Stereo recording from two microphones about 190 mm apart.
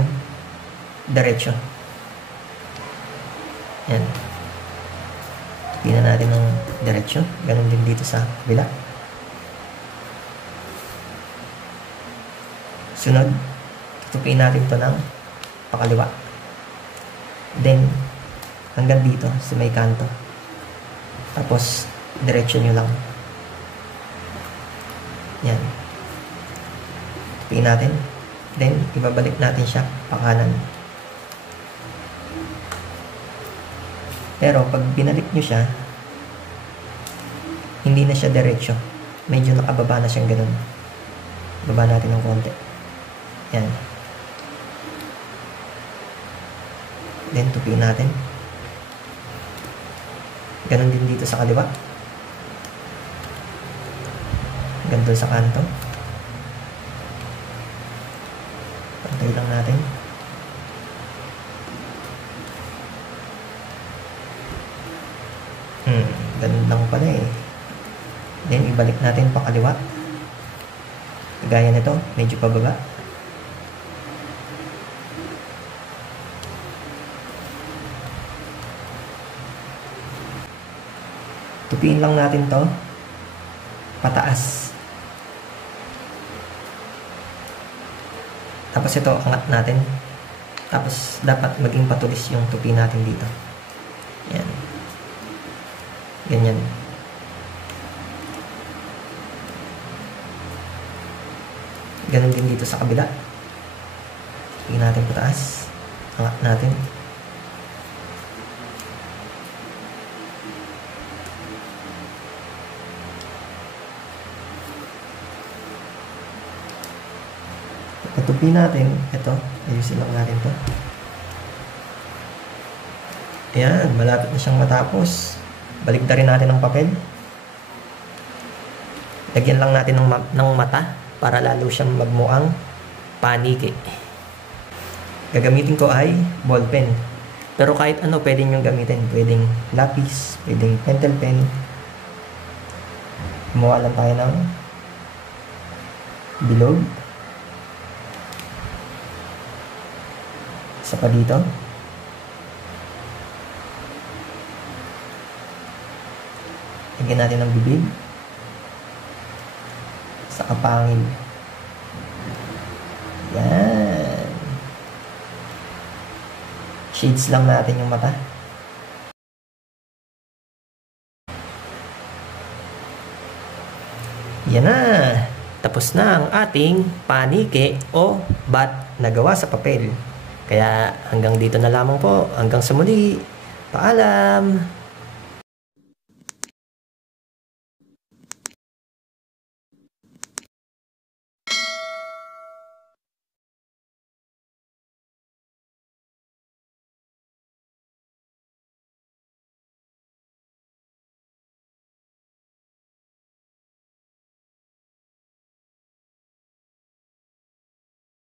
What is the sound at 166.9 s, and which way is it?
Speech, 40° right (ahead or behind).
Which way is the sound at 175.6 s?
65° right (ahead or behind).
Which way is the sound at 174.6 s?
50° right (ahead or behind).